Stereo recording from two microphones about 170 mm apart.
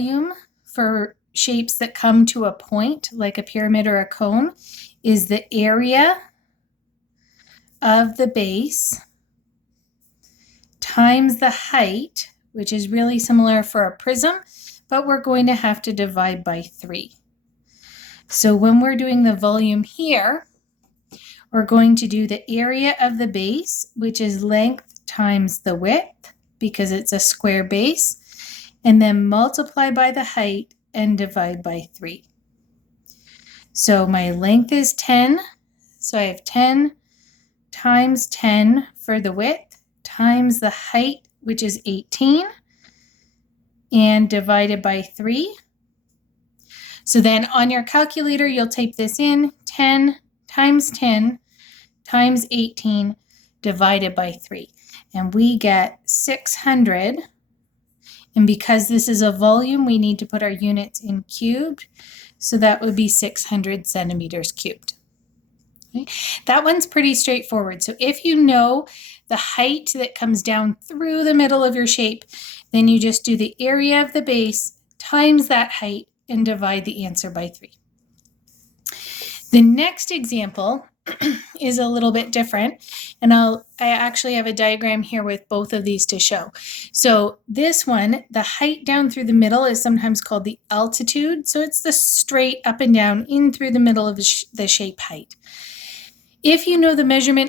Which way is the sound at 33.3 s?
40° left (ahead or behind).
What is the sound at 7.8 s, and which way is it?
A woman's voice, 40° left (ahead or behind).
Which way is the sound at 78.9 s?
40° left (ahead or behind).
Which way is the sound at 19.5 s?
35° left (ahead or behind).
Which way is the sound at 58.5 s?
40° left (ahead or behind).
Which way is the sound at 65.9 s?
35° left (ahead or behind).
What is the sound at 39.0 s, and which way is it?
Speech, 40° left (ahead or behind).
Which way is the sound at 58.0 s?
40° left (ahead or behind).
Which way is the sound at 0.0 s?
40° left (ahead or behind).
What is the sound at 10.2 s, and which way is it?
A woman's voice, 40° left (ahead or behind).